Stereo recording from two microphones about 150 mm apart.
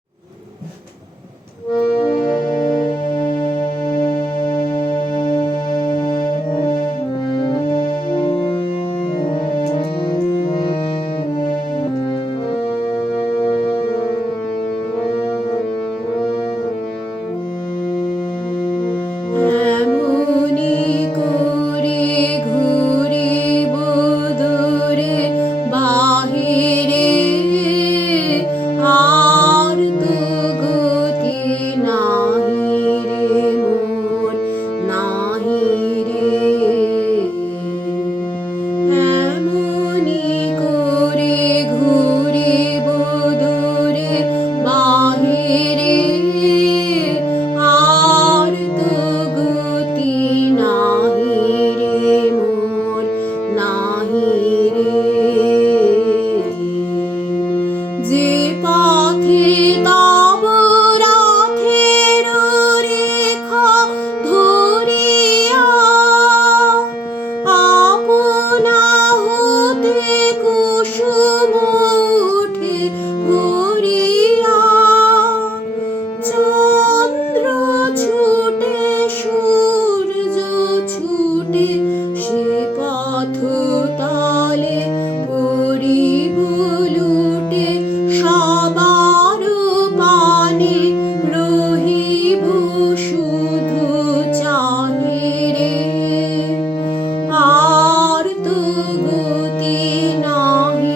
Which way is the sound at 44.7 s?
10° left (ahead or behind).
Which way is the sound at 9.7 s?
35° left (ahead or behind).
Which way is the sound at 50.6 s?
15° right (ahead or behind).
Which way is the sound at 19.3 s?
10° left (ahead or behind).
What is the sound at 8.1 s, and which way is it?
Music, 35° left (ahead or behind).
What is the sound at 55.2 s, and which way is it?
Music, 10° left (ahead or behind).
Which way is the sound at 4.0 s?
30° left (ahead or behind).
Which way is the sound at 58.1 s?
10° left (ahead or behind).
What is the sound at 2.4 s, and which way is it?
Music, 65° left (ahead or behind).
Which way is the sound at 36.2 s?
10° left (ahead or behind).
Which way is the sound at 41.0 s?
10° left (ahead or behind).